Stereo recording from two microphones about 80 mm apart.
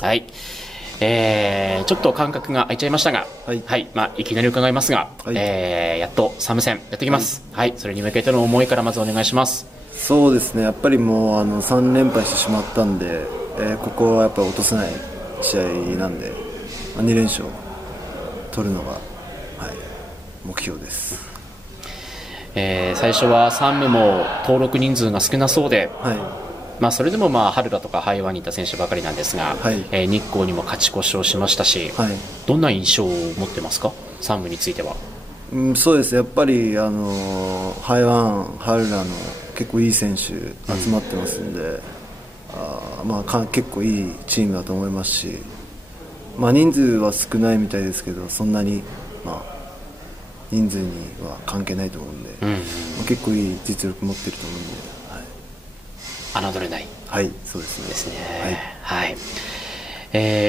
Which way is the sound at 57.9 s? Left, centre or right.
Centre.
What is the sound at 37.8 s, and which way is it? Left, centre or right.
Speech, right.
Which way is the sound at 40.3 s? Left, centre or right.
Right.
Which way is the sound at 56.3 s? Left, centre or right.
Centre.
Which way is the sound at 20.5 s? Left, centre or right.
Right.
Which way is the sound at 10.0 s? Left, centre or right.
Right.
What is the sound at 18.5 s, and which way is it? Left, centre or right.
Speech, right.